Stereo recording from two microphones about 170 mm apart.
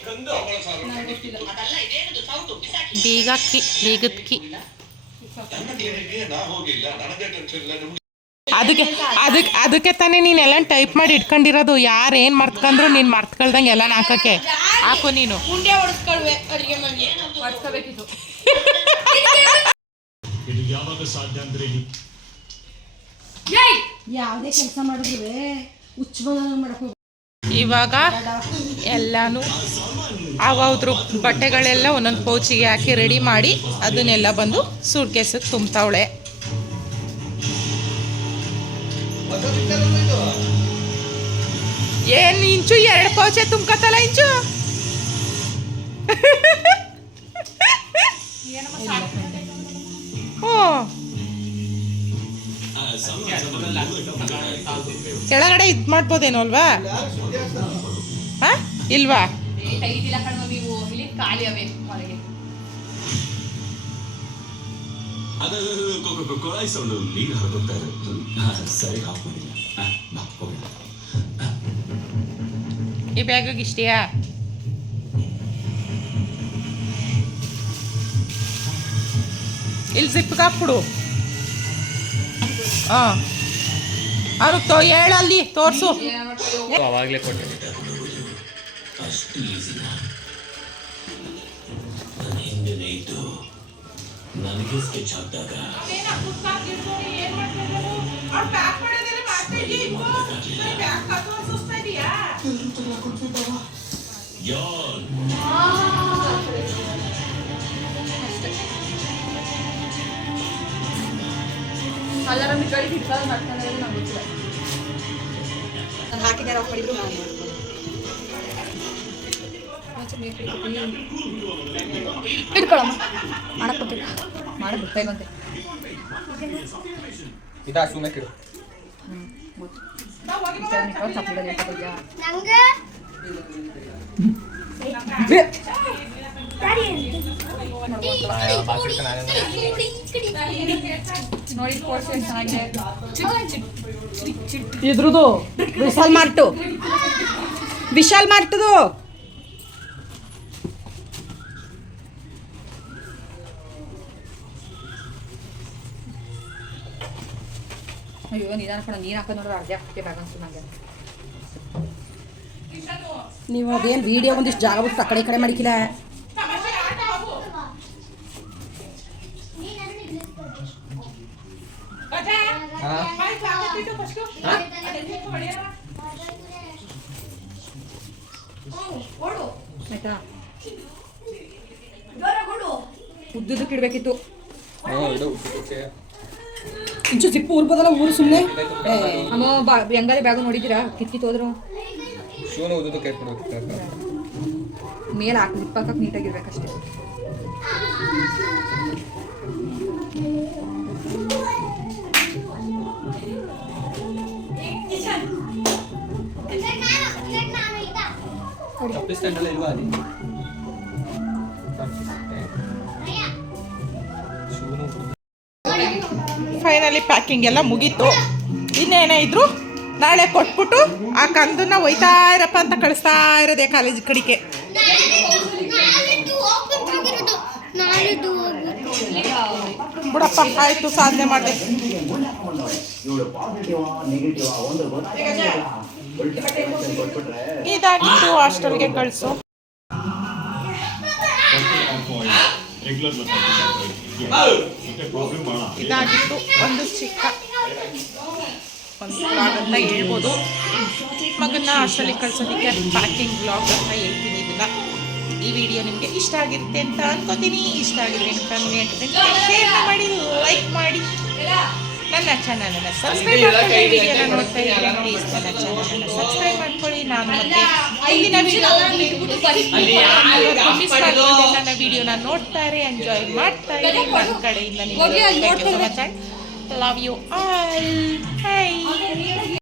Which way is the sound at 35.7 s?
20° left (ahead or behind).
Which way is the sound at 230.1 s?
15° left (ahead or behind).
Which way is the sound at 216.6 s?
15° left (ahead or behind).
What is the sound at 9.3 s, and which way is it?
A woman's voice, 65° left (ahead or behind).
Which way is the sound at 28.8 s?
25° left (ahead or behind).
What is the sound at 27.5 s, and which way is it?
Speech, 10° left (ahead or behind).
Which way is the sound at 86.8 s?
80° left.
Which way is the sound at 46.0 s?
15° left (ahead or behind).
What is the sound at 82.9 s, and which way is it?
A woman's voice, 25° left (ahead or behind).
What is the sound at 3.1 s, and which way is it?
Speech, 20° left (ahead or behind).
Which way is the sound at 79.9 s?
20° left (ahead or behind).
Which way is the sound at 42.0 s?
10° left (ahead or behind).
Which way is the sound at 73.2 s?
Centre (ahead or behind).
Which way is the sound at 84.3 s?
25° left (ahead or behind).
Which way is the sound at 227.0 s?
75° left (ahead or behind).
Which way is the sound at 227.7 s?
65° left (ahead or behind).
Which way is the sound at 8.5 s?
40° left (ahead or behind).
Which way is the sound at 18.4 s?
35° left (ahead or behind).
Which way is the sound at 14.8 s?
20° left (ahead or behind).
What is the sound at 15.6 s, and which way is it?
A woman's voice, 40° left (ahead or behind).